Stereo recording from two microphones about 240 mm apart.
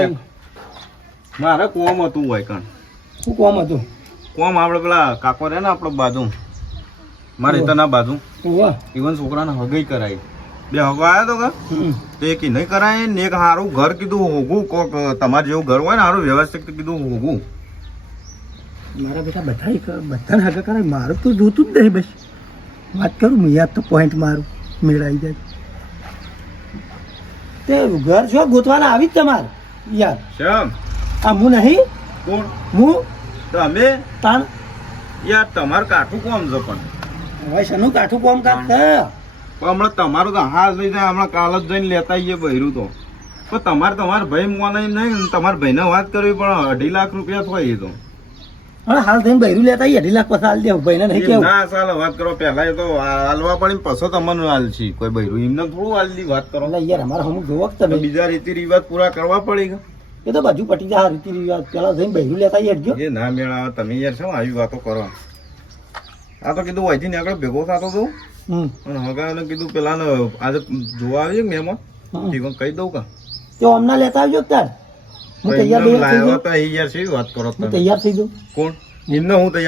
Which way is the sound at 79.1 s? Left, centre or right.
Centre.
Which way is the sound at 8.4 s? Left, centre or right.
Right.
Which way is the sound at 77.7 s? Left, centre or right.
Centre.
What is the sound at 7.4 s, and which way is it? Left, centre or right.
A man's voice, centre.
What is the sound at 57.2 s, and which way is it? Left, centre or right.
Speech, centre.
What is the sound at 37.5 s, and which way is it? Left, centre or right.
Speech, right.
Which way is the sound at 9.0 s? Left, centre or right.
Centre.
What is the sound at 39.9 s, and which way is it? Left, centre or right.
Speech, centre.